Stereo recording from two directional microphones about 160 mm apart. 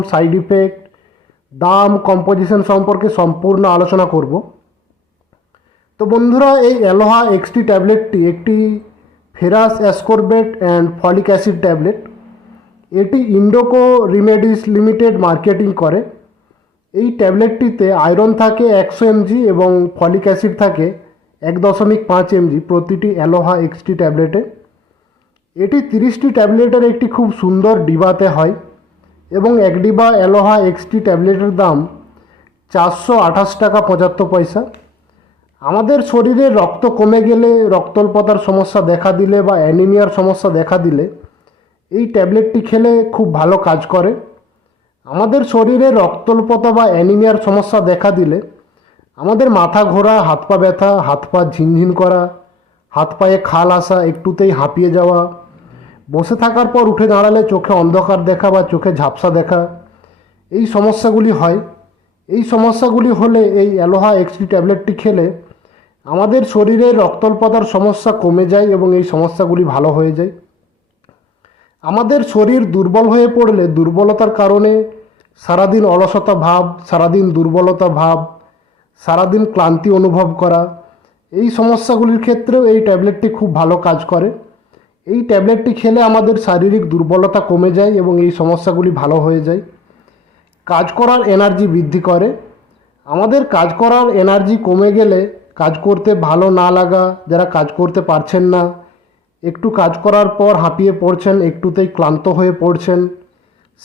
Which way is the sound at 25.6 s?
30° left (ahead or behind).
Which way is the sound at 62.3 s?
35° left (ahead or behind).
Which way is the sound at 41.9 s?
30° left (ahead or behind).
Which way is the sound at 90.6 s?
35° left (ahead or behind).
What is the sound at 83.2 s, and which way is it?
A man's voice, 35° left (ahead or behind).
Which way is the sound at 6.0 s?
25° left (ahead or behind).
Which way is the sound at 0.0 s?
30° left (ahead or behind).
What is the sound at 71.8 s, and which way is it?
A man's voice, 35° left (ahead or behind).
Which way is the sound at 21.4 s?
30° left (ahead or behind).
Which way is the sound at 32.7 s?
30° left (ahead or behind).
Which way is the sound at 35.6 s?
25° left (ahead or behind).